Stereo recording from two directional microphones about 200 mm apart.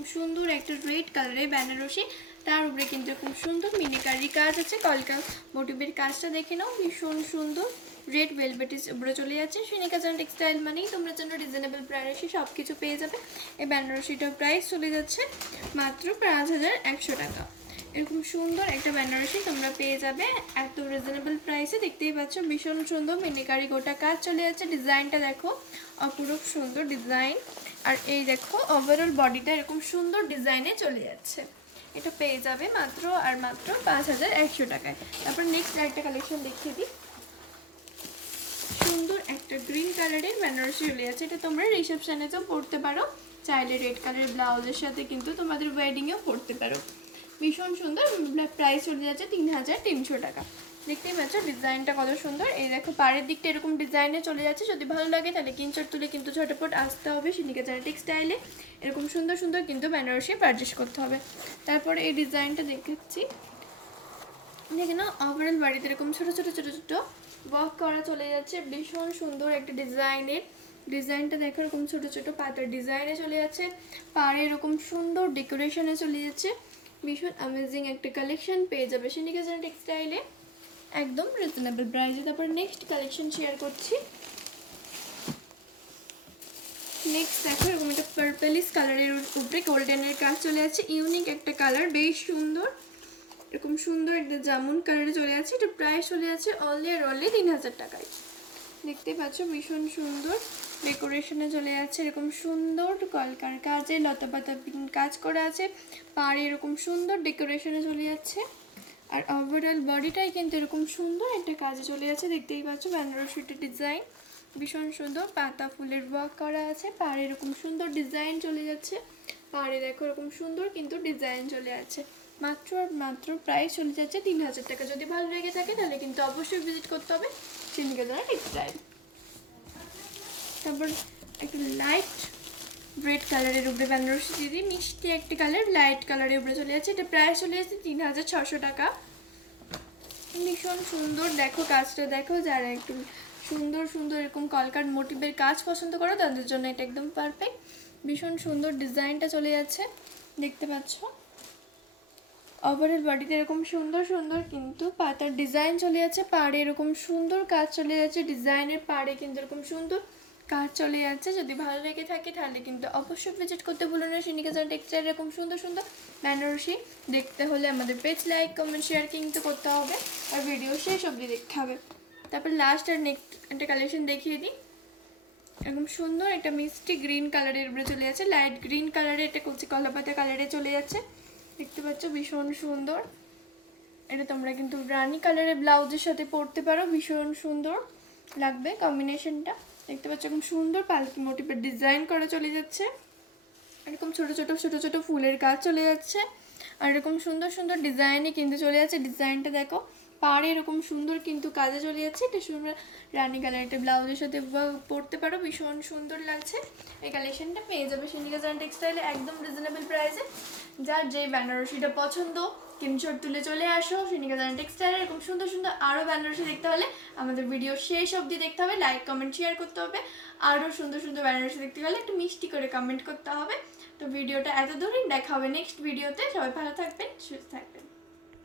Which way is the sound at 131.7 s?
60° left (ahead or behind).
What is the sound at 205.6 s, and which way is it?
A woman's voice, 55° left (ahead or behind).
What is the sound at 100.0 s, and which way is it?
Speech, 70° left (ahead or behind).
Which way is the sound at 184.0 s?
55° left (ahead or behind).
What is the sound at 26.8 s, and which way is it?
Speech, 55° left (ahead or behind).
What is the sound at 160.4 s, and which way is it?
A woman's voice, 55° left (ahead or behind).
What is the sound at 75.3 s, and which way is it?
Speech, 60° left (ahead or behind).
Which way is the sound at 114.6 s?
60° left (ahead or behind).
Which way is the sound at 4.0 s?
60° left (ahead or behind).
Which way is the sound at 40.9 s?
60° left (ahead or behind).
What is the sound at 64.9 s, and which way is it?
A woman's voice, 60° left (ahead or behind).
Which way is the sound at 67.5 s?
30° left (ahead or behind).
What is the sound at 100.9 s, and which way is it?
A woman's voice, 55° left (ahead or behind).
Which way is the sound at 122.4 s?
40° left (ahead or behind).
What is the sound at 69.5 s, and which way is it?
A woman's voice, 60° left (ahead or behind).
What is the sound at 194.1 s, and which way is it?
A woman's voice, 60° left (ahead or behind).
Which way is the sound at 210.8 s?
10° left (ahead or behind).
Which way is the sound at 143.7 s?
55° left (ahead or behind).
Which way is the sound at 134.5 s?
60° left (ahead or behind).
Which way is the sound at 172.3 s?
60° left (ahead or behind).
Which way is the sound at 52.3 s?
45° left (ahead or behind).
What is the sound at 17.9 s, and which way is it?
Speech, 55° left (ahead or behind).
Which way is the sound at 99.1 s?
45° left (ahead or behind).